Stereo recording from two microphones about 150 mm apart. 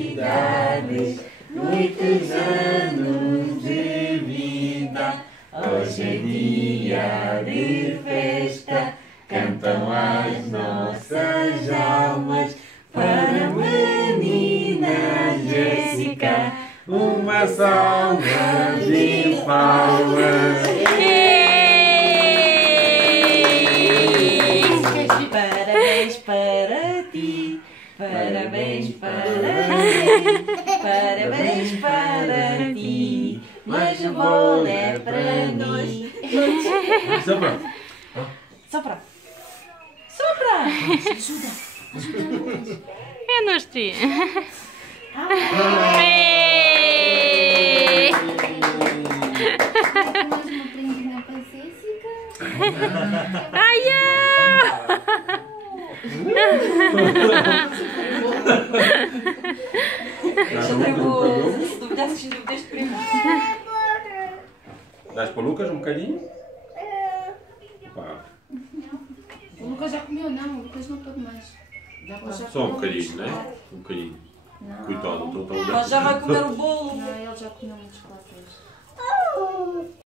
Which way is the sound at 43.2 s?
5° left (ahead or behind).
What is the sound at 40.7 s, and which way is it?
A woman's voice, 5° left (ahead or behind).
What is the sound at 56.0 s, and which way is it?
A woman's voice, 10° left (ahead or behind).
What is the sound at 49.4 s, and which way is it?
Laughter, centre (ahead or behind).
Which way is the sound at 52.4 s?
10° left (ahead or behind).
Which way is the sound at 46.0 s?
Centre (ahead or behind).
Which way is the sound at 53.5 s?
15° left (ahead or behind).